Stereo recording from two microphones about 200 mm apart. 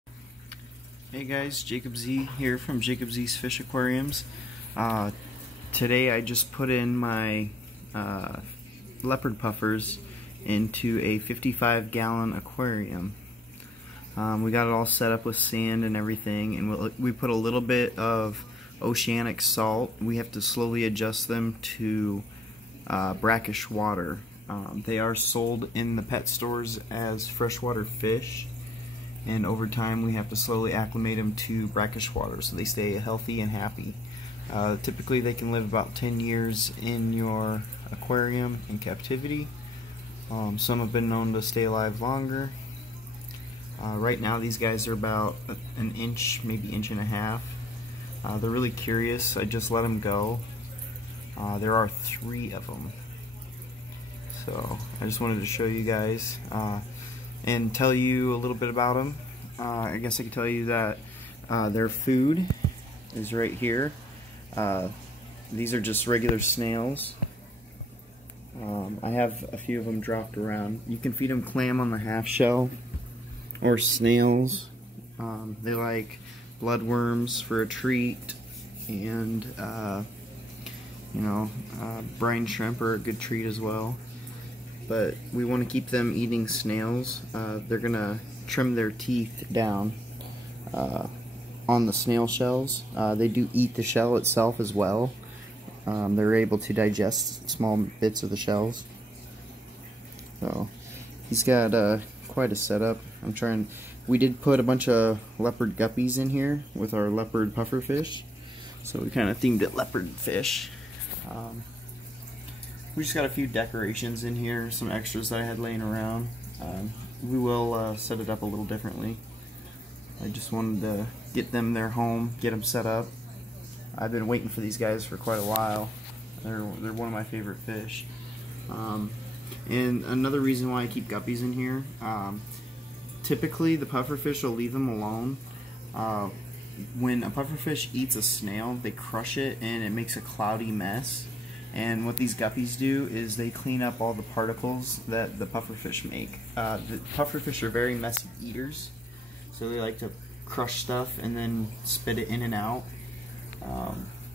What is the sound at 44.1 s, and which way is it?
Speech, 15° left (ahead or behind).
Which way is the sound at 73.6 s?
60° right (ahead or behind).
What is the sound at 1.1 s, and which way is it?
Speech, 5° left (ahead or behind).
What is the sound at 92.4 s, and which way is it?
Speech, 5° right (ahead or behind).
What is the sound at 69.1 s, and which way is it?
Speech, 5° left (ahead or behind).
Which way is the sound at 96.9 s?
20° right (ahead or behind).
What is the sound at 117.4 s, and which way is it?
Speech, 5° left (ahead or behind).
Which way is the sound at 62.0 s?
30° left (ahead or behind).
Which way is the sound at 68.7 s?
25° left (ahead or behind).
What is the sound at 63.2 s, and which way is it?
Speech, 10° left (ahead or behind).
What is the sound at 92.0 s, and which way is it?
Speech, 20° right (ahead or behind).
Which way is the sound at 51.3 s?
20° left (ahead or behind).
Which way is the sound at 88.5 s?
5° left (ahead or behind).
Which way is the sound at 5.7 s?
10° left (ahead or behind).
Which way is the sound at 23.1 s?
5° left (ahead or behind).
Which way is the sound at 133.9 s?
Centre (ahead or behind).